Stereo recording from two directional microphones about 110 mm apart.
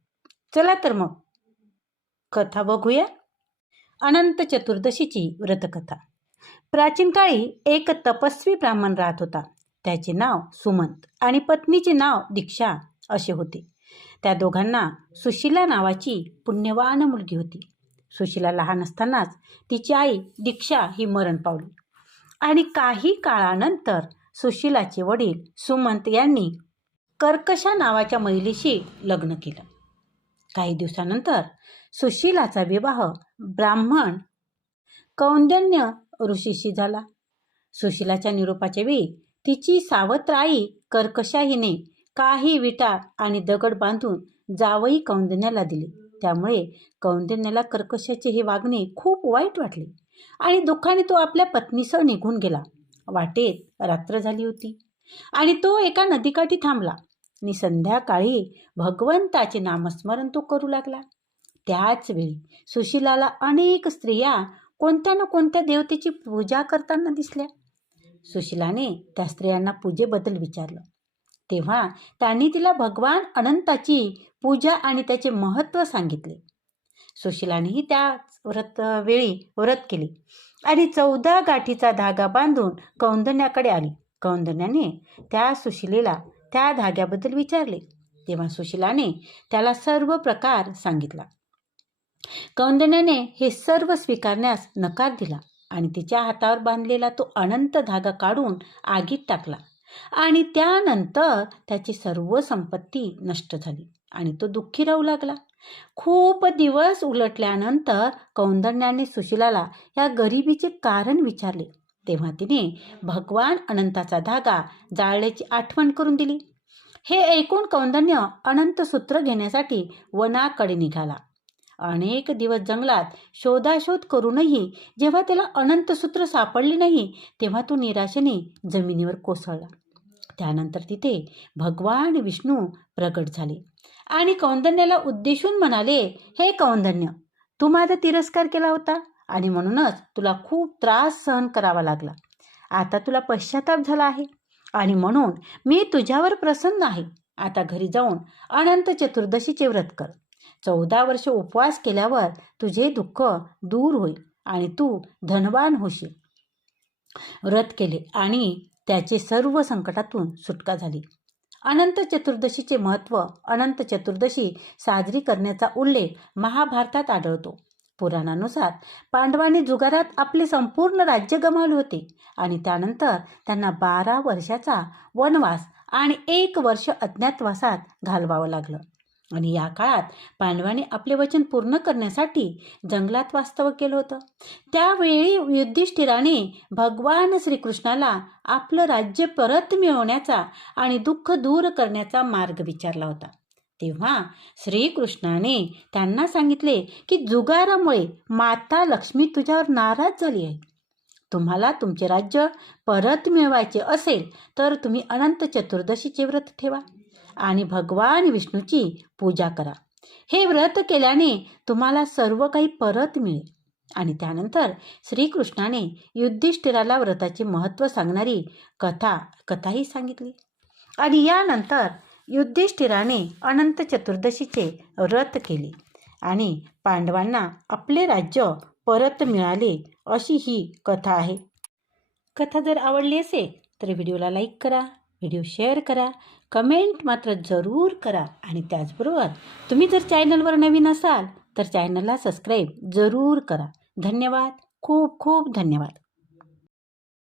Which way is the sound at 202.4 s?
35° right (ahead or behind).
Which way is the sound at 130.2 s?
45° right (ahead or behind).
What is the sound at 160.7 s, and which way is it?
A woman's voice, 45° right (ahead or behind).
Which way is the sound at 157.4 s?
40° right (ahead or behind).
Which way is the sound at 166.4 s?
50° right (ahead or behind).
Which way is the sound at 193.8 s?
70° right (ahead or behind).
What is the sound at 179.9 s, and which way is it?
Speech, 50° right (ahead or behind).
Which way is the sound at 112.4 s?
45° right (ahead or behind).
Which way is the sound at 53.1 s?
50° right (ahead or behind).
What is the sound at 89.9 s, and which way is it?
Speech, 35° right (ahead or behind).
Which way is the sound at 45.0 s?
35° right (ahead or behind).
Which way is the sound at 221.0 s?
35° right (ahead or behind).